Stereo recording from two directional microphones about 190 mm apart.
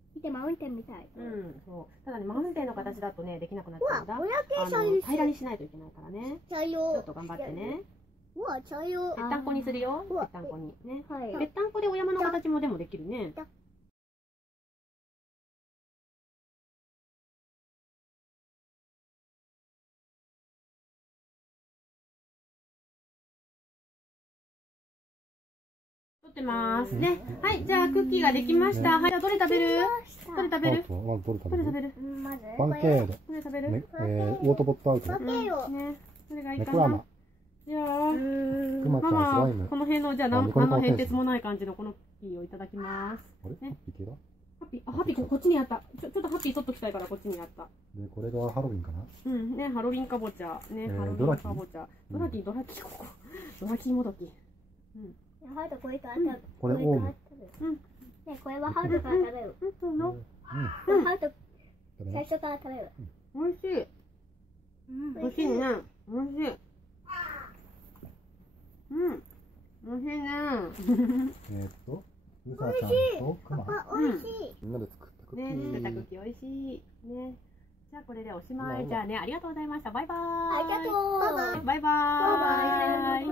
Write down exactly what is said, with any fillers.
見て、マウンテンみたい。うん、そう。ただね、マウンテンの形だとね、できなくなっちゃうんだ。あの、平らにしないといけないからね。ちょっと頑張ってね。うわ、茶色。ぺったんこにするよ。ぺったんこに。ね。ぺったんこでお山の形もでもできるね。取ってますね。はい、じゃあクッキーができました。はい、じゃあどれ食べる？どれ食べる？まずどれ食べる？どれ食べる？まずパンケーキ。どれ食べる？えー、オートボットアウト。パンケーキ。ね。どれがいいかな？じゃあ、ママ、この辺のじゃあ何の変哲もない感じのこのクッキーをいただきます。あれ？ハッピー系だ？ハッピー、あ、ハッピーこっちにあった。ちょちょっとハッピー取っときたいからこっちにあった。で、これがハロウィンかな？うんね、ハロウィンかぼちゃね、ハロウィンかぼちゃ。ドラキードラキーここ。ドラキーもどき。うん。ハルトこれから食べる。これオウム。うん。ね、これはハルトから食べる。うん、そうの。うん。ハルト最初から食べる。美味しい。美味しいね。美味しい。うん。美味しいね。えっと、うさちゃんとクマ。美味しい。みんなで作ったクッキー。ね、作ったクッキー美味しい。ね。じゃあこれでおしまい。じゃあね、ありがとうございました。バイバーイ。ありがとう。バイバーイ。バイバーイ。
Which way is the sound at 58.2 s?
Centre (ahead or behind).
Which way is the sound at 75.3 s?
15° left (ahead or behind).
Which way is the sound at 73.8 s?
10° left (ahead or behind).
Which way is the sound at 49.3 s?
15° left (ahead or behind).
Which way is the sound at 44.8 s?
20° left (ahead or behind).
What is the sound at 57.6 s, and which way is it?
Speech, 10° left (ahead or behind).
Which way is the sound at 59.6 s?
10° left (ahead or behind).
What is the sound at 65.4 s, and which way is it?
A woman's voice, 10° left (ahead or behind).